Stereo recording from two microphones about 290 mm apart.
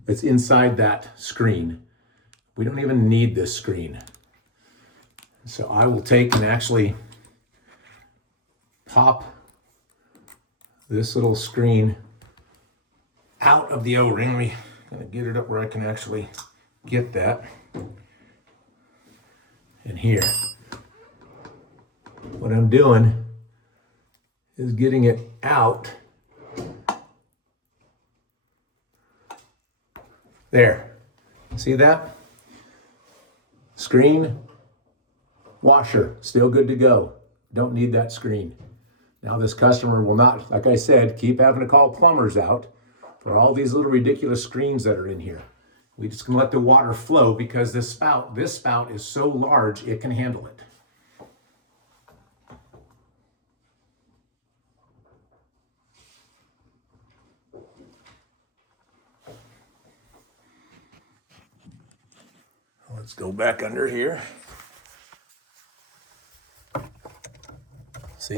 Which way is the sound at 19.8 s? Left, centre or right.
Right.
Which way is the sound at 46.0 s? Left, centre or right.
Right.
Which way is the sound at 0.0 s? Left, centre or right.
Right.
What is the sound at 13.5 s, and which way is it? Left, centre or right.
Speech, right.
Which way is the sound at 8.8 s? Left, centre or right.
Right.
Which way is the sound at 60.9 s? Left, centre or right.
Right.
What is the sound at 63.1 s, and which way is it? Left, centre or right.
Speech, centre.